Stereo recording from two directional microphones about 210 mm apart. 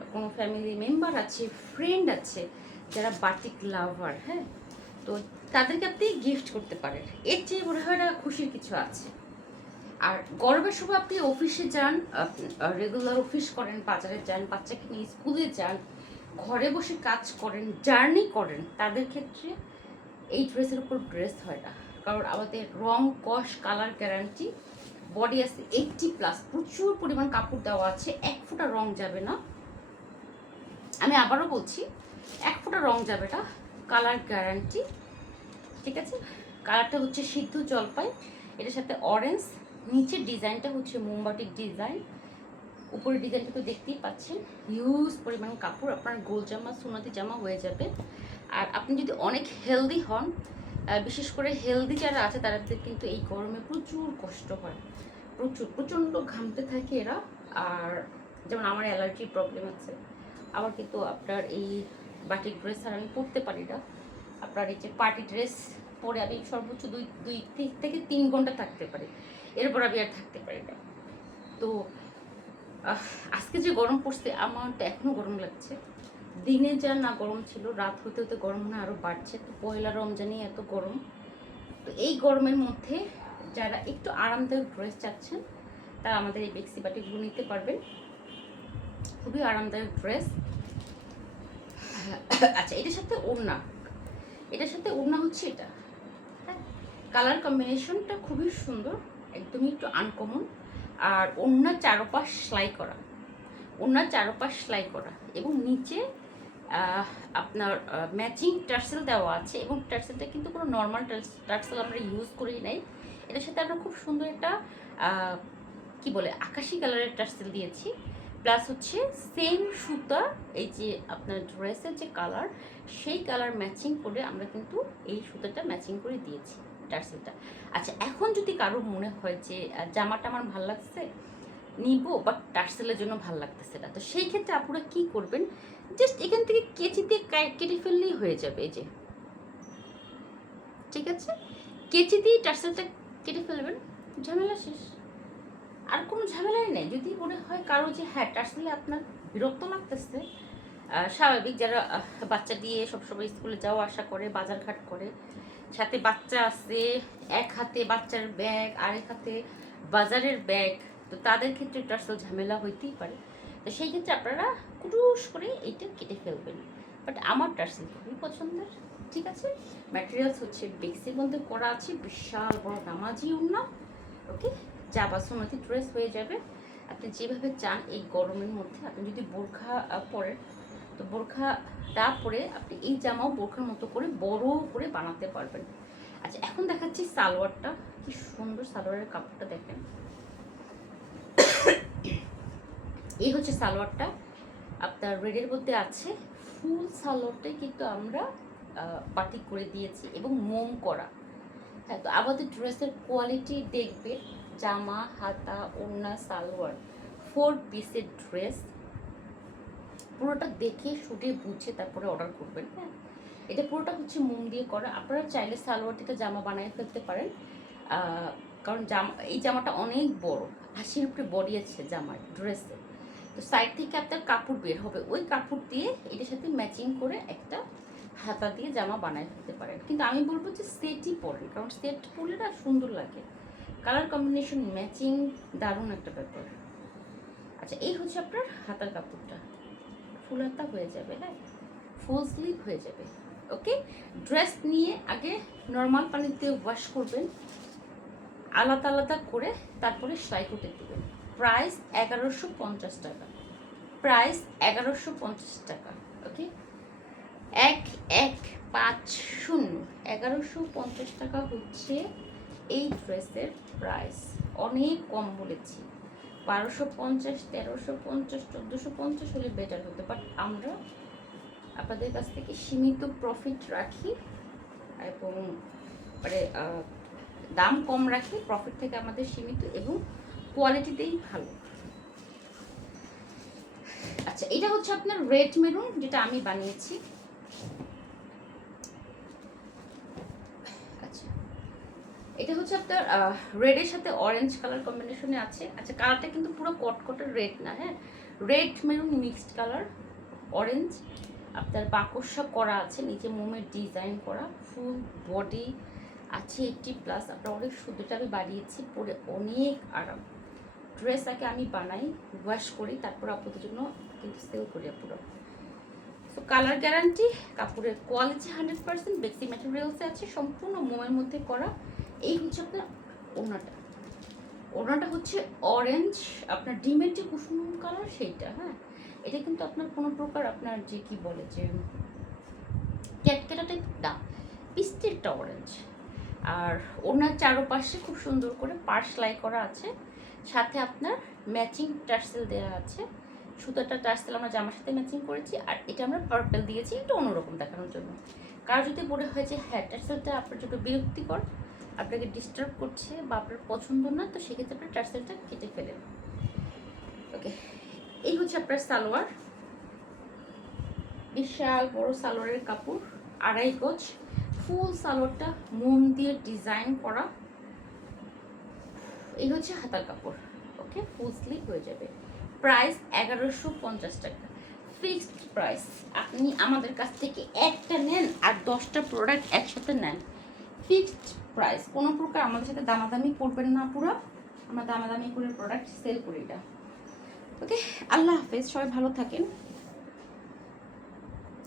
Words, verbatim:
কোনো family member আছে, friend আছে যারা বাটিক লাভার, হ্যাঁ, তো তাদেরকে আপনি গিফট করতে পারেন। এর চেয়ে মনে হয় না খুশির কিছু আছে। আর গরমের সময় আপনি অফিসে যান, রেগুলার অফিস করেন, বাজারে যান, বাচ্চাকে নিয়ে স্কুলে যান, ঘরে বসে কাজ করেন, জার্নি করেন, তাদের ক্ষেত্রে এই ড্রেসের উপর ড্রেস হয় না। কারণ আমাদের রং, কস, কালার গ্যারান্টি, বডি আছে এইটটি প্লাস, প্রচুর পরিমাণ কাপড় দেওয়া আছে, এক ফোঁটা রং যাবে না। আমি আবারও বলছি, এক ফোঁটা রং যাবে না, কালার গ্যারান্টি, ঠিক আছে। কালারটা হচ্ছে সিদ্ধ জলপাই, এটার সাথে অরেঞ্জ, নিচের ডিজাইনটা হচ্ছে মোমবাটিক ডিজাইন, উপরের ডিজাইনটা তো দেখতেই পাচ্ছেন। হিউজ পরিমাণ কাপড়, আপনার গোল জামা, সোনাতি জামা হয়ে যাবে। আর আপনি যদি অনেক হেলদি হন, বিশেষ করে হেলদি যারা আছে তাদের কিন্তু এই গরমে প্রচুর কষ্ট হয়, প্রচুর প্রচণ্ড ঘামতে থাকে এরা। আর যেমন আমার অ্যালার্জির প্রবলেম আছে, আবার কিন্তু আপনার এই বাটিক ড্রেস আর আমি পরতে পারি না। আপনার এই যে পার্টি ড্রেস পরে আমি সর্বোচ্চ দুই দুই থেকে তিন ঘন্টা থাকতে পারি, এরপর আমি আর থাকতে পারি না। তো আজকে যে গরম পড়ছে, আমার তো এখনও গরম লাগছে। দিনে যা না গরম ছিল, রাত হতে হতে গরম না আরও বাড়ছে। তো পয়লা রমজানে এত গরম, তো এই গরমের মধ্যে যারা একটু আরামদায়ক ড্রেস চাচ্ছেন তারা আমাদের এই বেক্সি বাটিকগুলো নিতে পারবেন। খুবই আরামদায়ক ড্রেস। আচ্ছা, এটার সাথে ওড়না, এটার সাথে ওড়না হচ্ছে এটা, হ্যাঁ, কালার কম্বিনেশনটা খুবই সুন্দর, একদমই একটু আনকমন। আর ওড়নার চারপাশ সেলাই করা, ওড়নার চারপাশ সেলাই করা, এবং নিচে আপনার ম্যাচিং টার্সেল দেওয়া আছে। এবং টার্সেলটা কিন্তু কোনো নর্মাল টার্সেল আমরা ইউজ করি নাই, এটার সাথে আমরা খুব সুন্দর একটা কি বলে আকাশি কালারের টার্সেল দিয়েছি। প্লাস হচ্ছে সেম সুতা, এই যে আপনার ড্রেসের যে কালার, সেই কালার ম্যাচিং করে আমরা কিন্তু এই সুতাটা ম্যাচিং করে দিয়েছি টার্সেলটা। আচ্ছা, এখন যদি কারো মনে হয় যে জামাটা আমার ভালো লাগছে, নিব, বাট টার্সেলের জন্য ভালো লাগতেছে না, তো সেই ক্ষেত্রে আপনারা কী করবেন, জাস্ট এখান থেকে কেচিতে কেটে ফেললেই হয়ে যাবে। এই যে, ঠিক আছে, কেচি দিয়ে টার্সেলটা কেটে ফেলবেন, ঝামেলা শেষ, আর কোনো ঝামেলাই নেই। যদি মনে হয় কারো যে হ্যাঁ টার্সেলে আপনার বিরক্ত লাগতেছে, স্বাভাবিক, যারা বাচ্চা দিয়ে সবসময় স্কুলে যাওয়া আসা করে, বাজারঘাট করে, সাথে বাচ্চা আছে, এক হাতে বাচ্চার ব্যাগ, আরেক হাতে বাজারের ব্যাগ, তো তাদের ক্ষেত্রে টার্সেল ঝামেলা হইতেই পারে। তো সেই ক্ষেত্রে আপনারা কুটুস করে এইটা কেটে ফেলবেন। বাট আমার টার্সেল খুবই পছন্দের, ঠিক আছে। ম্যাটেরিয়ালস হচ্ছে বেক্সির মধ্যে করা আছে, বিশাল বড় নামাজি ওড়না, ওকে, যা বা সুন্নতি ড্রেস হয়ে যাবে। আপনি যেভাবে চান এই গরমের মধ্যে, আপনি যদি বোরখা পরেন, তো বোরখাটা পরে আপনি এই জামাও বোরখার মতো করে বড় করে বানাতে পারবেন। আচ্ছা, এখন দেখাচ্ছি সালোয়ারটা, কি সুন্দর সালোয়ারের কাপড়টা দেখেন। এই হচ্ছে সালোয়ারটা, আপনার রেডের মধ্যে আছে। ফুল সালোয়ারটাই কিন্তু আমরা বাটিক করে দিয়েছি এবং মোম করা, হ্যাঁ, তো আমাদের ড্রেসের কোয়ালিটি দেখবে, জামা, হাতা, ওড়না, সালোয়ার, ফোর পিসের ড্রেস, পুরোটা দেখে শুটে বুঝে তারপরে অর্ডার করবেন। হ্যাঁ, এটা পুরোটা হচ্ছে মোম দিয়ে করা। আপনারা চাইলে সালোয়ার থেকে জামা বানিয়ে ফেলতে পারেন, কারণ জামা এই জামাটা অনেক বড়, আশির উপরে বডি আছে জামার ড্রেসে, তো সাইড থেকে আপনার কাপড় বের হবে, ওই কাপড় দিয়ে এটার সাথে ম্যাচিং করে একটা হাতা দিয়ে জামা বানায় ফেলতে পারেন। কিন্তু আমি বলবো যে সেটই পরেন, কারণ সেট পরলে না সুন্দর লাগে, কালার কম্বিনেশন ম্যাচিং দারুণ একটা ব্যাপার। আচ্ছা, এই হচ্ছে আপনার হাতার কাপড়টা, ফুল হাতা হয়ে যাবে, হ্যাঁ ফুল স্লিভ হয়ে যাবে। ওকে, ড্রেস নিয়ে আগে নর্মাল পানিতে ওয়াশ করবেন, আলাদা আলাদা করে তারপরে সেলাই করতে দেবেন। প্রাইস এগারোশো পঞ্চাশ টাকা, প্রাইস এগারোশো পঞ্চাশ টাকা। ওকে, এক এক পাঁচ শূন্য এগারোশো পঞ্চাশ টাকা হচ্ছে এই ড্রেসের প্রাইস। অনেক কম বলেছি, বারোশো পঞ্চাশ, তেরোশো পঞ্চাশ, চোদ্দোশো পঞ্চাশ হলে বেটার হতো, বাট আমরা আপনাদের কাছ থেকে সীমিত প্রফিট রাখি এবং মানে দাম কম রাখি, প্রফিট থেকে আমাদের সীমিত এবং কোয়ালিটিতেই ভালো। আচ্ছা, এটা হচ্ছে আপনার রেড মেরুন, যেটা আমি বানিয়েছি। আচ্ছা, এটা হচ্ছে আপনার রেডের সাথে অরেঞ্জ কালার কম্বিনেশনে আছে। আচ্ছা, কালারটা কিন্তু পুরো কটকটের রেড না, হ্যাঁ red maroon mixed colour, orange, আপনার বাকসা করা আছে, নিচে মোমের ডিজাইন করা, ফুল বডি আছে এইটটি প্লাস। আপনার অনেক সুন্দরটা আমি বানিয়েছি, পরে অনেক আরাম। ড্রেস আগে আমি বানাই, ওয়াশ করি, তারপর আপনাদের জন্য কিন্তু সেল করি পুরো। সো কালার গ্যারান্টি, কাপড়ের কোয়ালিটি হান্ড্রেড পার্সেন্ট, বেক্সি ম্যাটেরিয়ালসে আছে, সম্পূর্ণ মোমের মধ্যে করা। এই হচ্ছে আপনার ওড়নাটা, ওড়নাটা হচ্ছে অরেঞ্জ, আপনার ডিমের যে কুসুম কালার সেইটা। হ্যাঁ, এটা কিন্তু আপনার কোনো প্রকার আপনার যে কি বলে যে ক্যাটকেটা টাইপ না, পিস্টেরটা অরেঞ্জ। আর ওনার চারপাশে খুব সুন্দর করে পার সেলাই করা আছে, সাথে আপনার ম্যাচিং টার্সেল দেওয়া আছে। সুতাটা টার্সেল আমরা জামার সাথে ম্যাচিং করেছি, আর এটা আমরা পার্পেল দিয়েছি একটু অন্যরকম দেখানোর জন্য। কার যদি মনে হয় যে হ্যাঁ টার্সেলটা আপনার জন্য বিরক্তিকর, আপনাকে ডিস্টার্ব করছে বা আপনার পছন্দ না, তো সেক্ষেত্রে আপনার টার্সেলটা কেটে ফেলেন। ওকে, এই হচ্ছে আপনার সালোয়ার, বিশাল বড় সালোয়ারের কাপড়, আড়াই গজ, ফুল সালোয়ারটা মোম দিয়ে ডিজাইন করা। এই হচ্ছে হাতার কাপড়। ওকে, ফুল স্লিভ হয়ে যাবে। প্রাইস এগারোশো পঞ্চাশ টাকা, ফিক্সড প্রাইস। আপনি আমাদের কাছ থেকে একটা নেন আর দশটা প্রোডাক্ট একসাথে নেন, ফিক্সড প্রাইস। কোনো প্রকার আমাদের সাথে দামাদামি করবেন না, পুরো আমরা দামাদামি করে প্রোডাক্ট সেল করি এটা। ওকে, আল্লাহ হাফেজ, সবাই ভালো থাকেন।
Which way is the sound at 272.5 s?
10° left (ahead or behind).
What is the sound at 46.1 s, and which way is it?
A woman's voice, 5° left (ahead or behind).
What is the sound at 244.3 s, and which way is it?
A woman's voice, 10° left (ahead or behind).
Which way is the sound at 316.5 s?
5° left (ahead or behind).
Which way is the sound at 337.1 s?
10° left (ahead or behind).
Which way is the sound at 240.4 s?
10° left (ahead or behind).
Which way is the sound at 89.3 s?
10° left (ahead or behind).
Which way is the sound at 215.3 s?
10° left (ahead or behind).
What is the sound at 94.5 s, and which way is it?
A woman's voice, 10° left (ahead or behind).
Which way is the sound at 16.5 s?
15° left (ahead or behind).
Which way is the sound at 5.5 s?
5° left (ahead or behind).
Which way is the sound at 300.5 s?
10° left (ahead or behind).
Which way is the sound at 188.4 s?
15° left (ahead or behind).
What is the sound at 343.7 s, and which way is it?
A woman's voice, 10° left (ahead or behind).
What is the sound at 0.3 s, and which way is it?
A woman's voice, 10° left (ahead or behind).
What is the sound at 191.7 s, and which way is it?
Cough, 10° left (ahead or behind).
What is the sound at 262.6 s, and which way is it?
A woman's voice, 10° left (ahead or behind).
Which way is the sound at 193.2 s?
10° left (ahead or behind).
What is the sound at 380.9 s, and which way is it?
A woman's voice, 20° left (ahead or behind).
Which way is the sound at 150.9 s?
10° left (ahead or behind).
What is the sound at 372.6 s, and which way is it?
A woman's voice, 10° left (ahead or behind).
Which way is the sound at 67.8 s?
10° left (ahead or behind).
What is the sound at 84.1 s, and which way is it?
A woman's voice, 10° left (ahead or behind).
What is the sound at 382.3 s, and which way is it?
A woman's voice, 10° left (ahead or behind).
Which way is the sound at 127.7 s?
5° left (ahead or behind).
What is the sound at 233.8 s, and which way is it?
A woman's voice, 10° left (ahead or behind).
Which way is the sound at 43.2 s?
10° left (ahead or behind).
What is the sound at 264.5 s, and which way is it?
A woman's voice, 10° left (ahead or behind).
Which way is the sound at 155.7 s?
5° left (ahead or behind).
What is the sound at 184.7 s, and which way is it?
A woman's voice, 10° left (ahead or behind).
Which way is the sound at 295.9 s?
5° left (ahead or behind).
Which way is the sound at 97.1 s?
10° left (ahead or behind).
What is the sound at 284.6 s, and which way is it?
A woman's voice, 15° left (ahead or behind).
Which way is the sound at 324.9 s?
10° left (ahead or behind).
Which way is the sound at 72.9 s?
10° left (ahead or behind).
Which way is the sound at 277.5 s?
10° left (ahead or behind).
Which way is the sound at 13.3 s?
15° left (ahead or behind).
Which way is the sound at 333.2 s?
10° left (ahead or behind).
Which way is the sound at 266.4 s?
10° left (ahead or behind).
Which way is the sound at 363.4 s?
10° left (ahead or behind).